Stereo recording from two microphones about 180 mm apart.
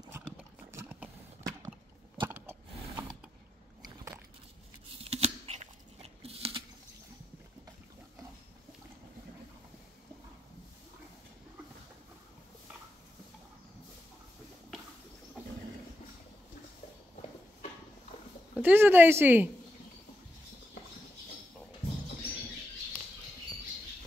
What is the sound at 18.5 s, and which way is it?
A woman's voice, 10° right (ahead or behind).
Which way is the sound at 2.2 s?
10° right (ahead or behind).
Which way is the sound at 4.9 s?
35° right (ahead or behind).